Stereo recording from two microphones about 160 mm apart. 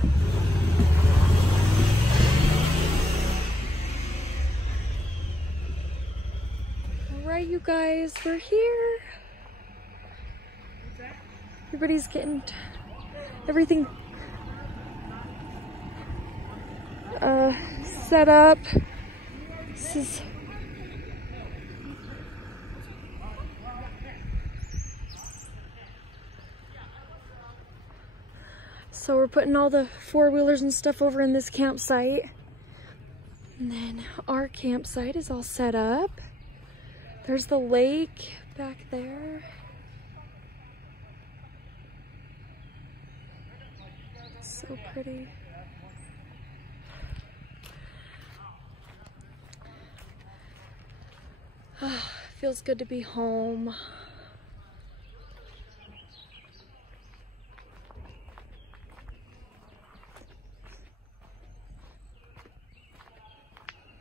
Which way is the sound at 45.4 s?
70° right (ahead or behind).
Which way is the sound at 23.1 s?
70° right (ahead or behind).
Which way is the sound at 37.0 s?
10° right (ahead or behind).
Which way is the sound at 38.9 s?
90° right.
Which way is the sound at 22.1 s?
20° right (ahead or behind).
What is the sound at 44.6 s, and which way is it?
A woman's voice, 75° right (ahead or behind).